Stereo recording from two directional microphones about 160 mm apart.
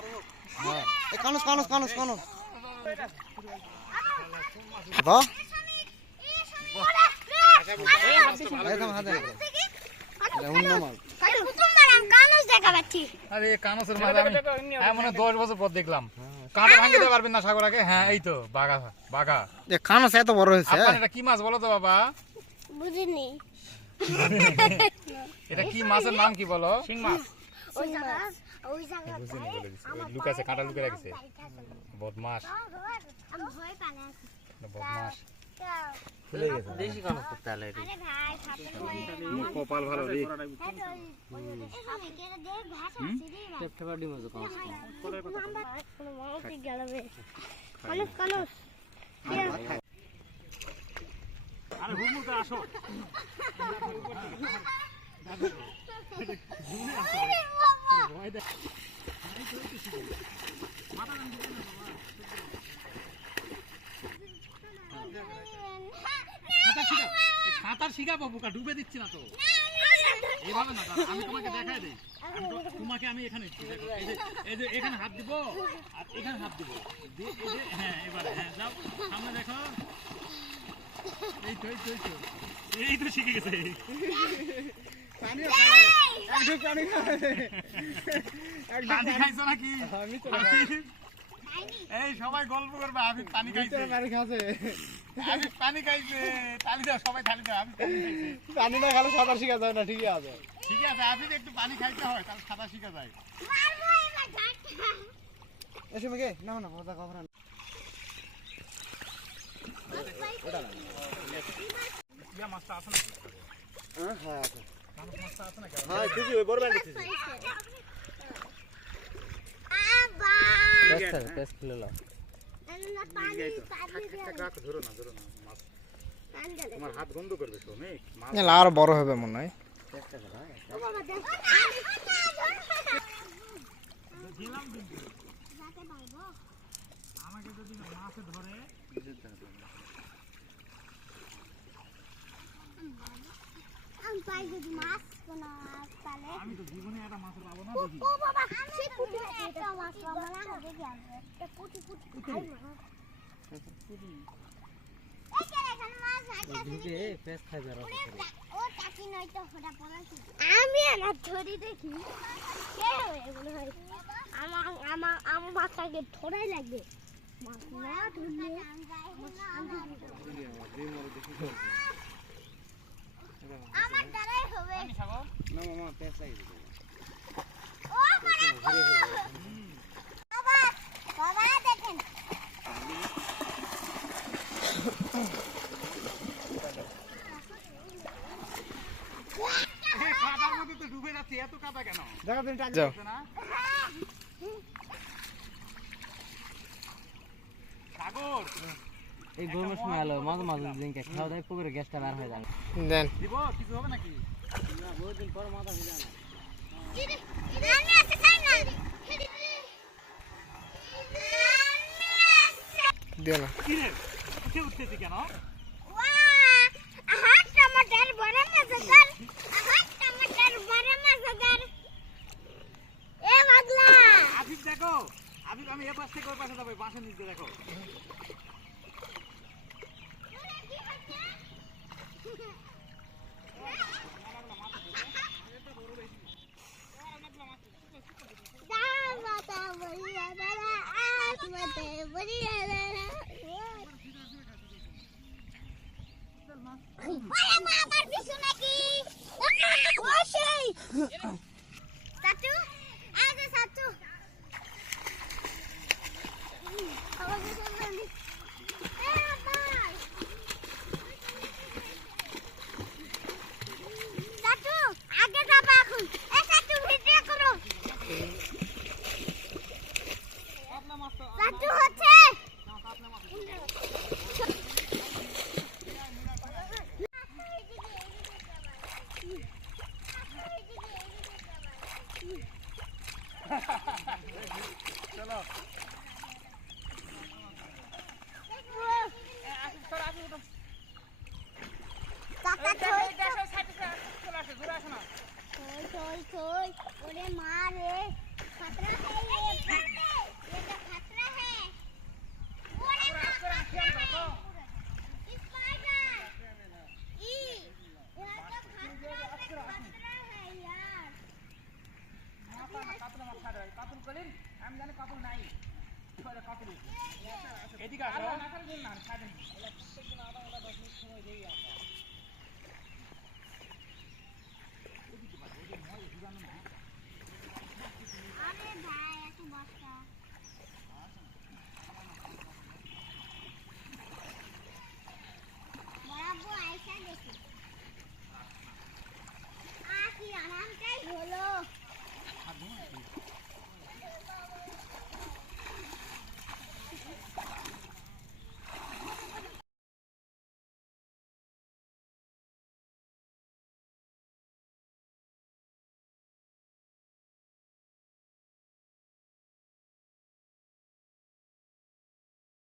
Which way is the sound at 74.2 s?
35° right (ahead or behind).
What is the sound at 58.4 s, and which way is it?
Splash, 35° right (ahead or behind).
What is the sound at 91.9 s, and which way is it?
Speech, 55° right (ahead or behind).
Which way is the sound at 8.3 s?
35° right (ahead or behind).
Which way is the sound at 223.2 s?
30° left (ahead or behind).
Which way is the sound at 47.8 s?
45° left (ahead or behind).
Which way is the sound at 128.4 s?
15° right (ahead or behind).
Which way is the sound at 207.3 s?
5° left (ahead or behind).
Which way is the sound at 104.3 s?
25° right (ahead or behind).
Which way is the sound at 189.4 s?
Centre (ahead or behind).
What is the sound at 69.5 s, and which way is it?
A child's voice, 30° right (ahead or behind).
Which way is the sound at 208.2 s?
5° right (ahead or behind).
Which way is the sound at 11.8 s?
60° left (ahead or behind).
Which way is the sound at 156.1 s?
5° right (ahead or behind).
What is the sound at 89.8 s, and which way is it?
Speech, 60° right (ahead or behind).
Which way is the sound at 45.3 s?
30° left (ahead or behind).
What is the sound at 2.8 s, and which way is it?
Speech, 10° right (ahead or behind).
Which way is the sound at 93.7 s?
45° right (ahead or behind).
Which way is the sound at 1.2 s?
40° right (ahead or behind).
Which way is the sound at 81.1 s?
30° right (ahead or behind).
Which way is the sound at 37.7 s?
35° left (ahead or behind).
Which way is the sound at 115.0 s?
Centre (ahead or behind).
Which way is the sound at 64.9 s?
30° right (ahead or behind).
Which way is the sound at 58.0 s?
20° right (ahead or behind).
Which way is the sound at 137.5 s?
10° left (ahead or behind).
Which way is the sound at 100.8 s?
60° right (ahead or behind).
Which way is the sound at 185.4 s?
30° left (ahead or behind).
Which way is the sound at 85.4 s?
45° right (ahead or behind).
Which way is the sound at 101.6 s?
20° right (ahead or behind).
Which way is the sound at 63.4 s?
50° right (ahead or behind).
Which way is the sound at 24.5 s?
40° left (ahead or behind).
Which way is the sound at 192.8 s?
10° right (ahead or behind).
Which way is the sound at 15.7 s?
45° left (ahead or behind).